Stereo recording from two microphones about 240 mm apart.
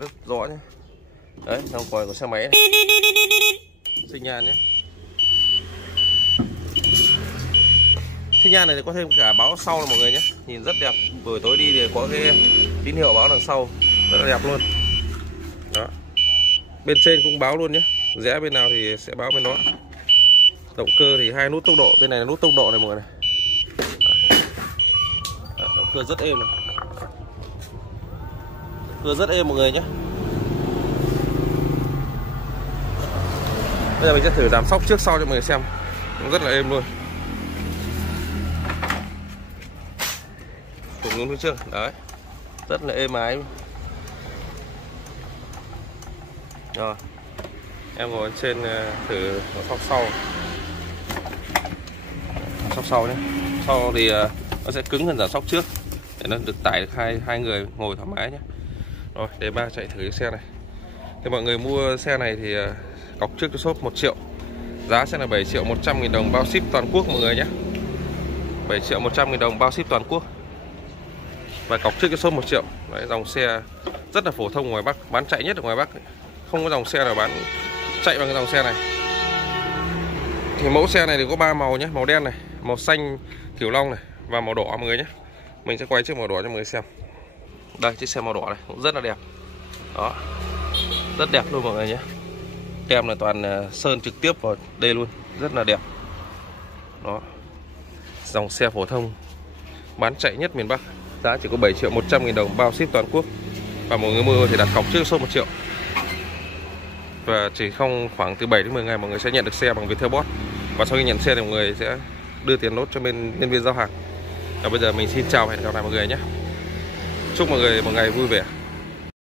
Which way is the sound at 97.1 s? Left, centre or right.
Centre.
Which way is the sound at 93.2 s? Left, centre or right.
Left.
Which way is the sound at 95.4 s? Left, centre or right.
Centre.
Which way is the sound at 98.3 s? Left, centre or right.
Centre.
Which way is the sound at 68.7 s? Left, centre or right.
Centre.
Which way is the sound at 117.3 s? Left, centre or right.
Centre.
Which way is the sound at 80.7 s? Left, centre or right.
Centre.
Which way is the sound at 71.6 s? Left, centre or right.
Centre.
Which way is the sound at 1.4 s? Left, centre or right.
Centre.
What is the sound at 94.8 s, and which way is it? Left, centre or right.
Speech, centre.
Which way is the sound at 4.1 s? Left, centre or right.
Centre.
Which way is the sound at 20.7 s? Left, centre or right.
Centre.